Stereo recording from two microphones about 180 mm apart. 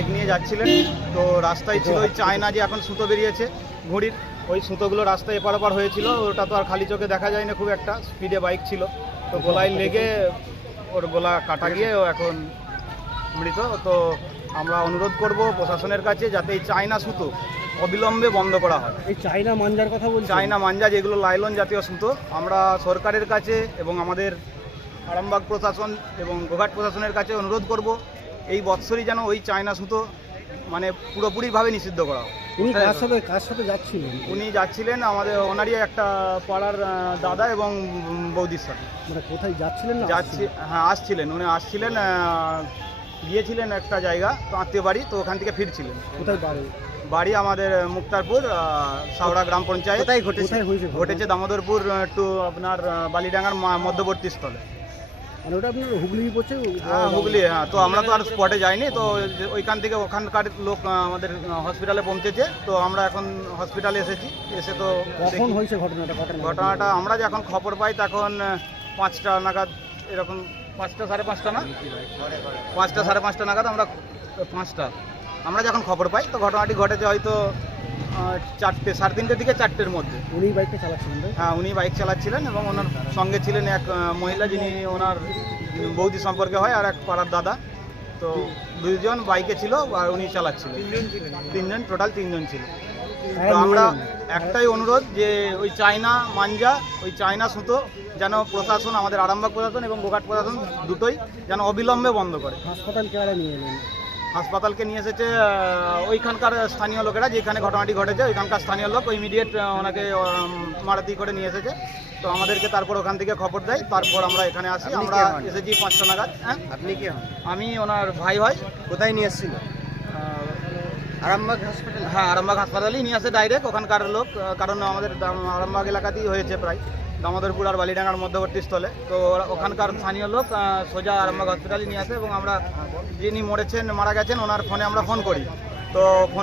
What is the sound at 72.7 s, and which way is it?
Speech, 5° right (ahead or behind).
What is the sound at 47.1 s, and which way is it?
A man's voice, centre (ahead or behind).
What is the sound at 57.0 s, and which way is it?
A man's voice, centre (ahead or behind).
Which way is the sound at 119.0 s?
20° right (ahead or behind).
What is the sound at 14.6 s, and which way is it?
Speech, 5° right (ahead or behind).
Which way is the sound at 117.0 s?
Centre (ahead or behind).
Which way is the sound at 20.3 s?
5° left (ahead or behind).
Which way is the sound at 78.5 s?
Centre (ahead or behind).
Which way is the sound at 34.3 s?
Centre (ahead or behind).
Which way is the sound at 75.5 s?
5° right (ahead or behind).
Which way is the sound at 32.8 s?
40° left (ahead or behind).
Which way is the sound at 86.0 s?
Centre (ahead or behind).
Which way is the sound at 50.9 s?
Centre (ahead or behind).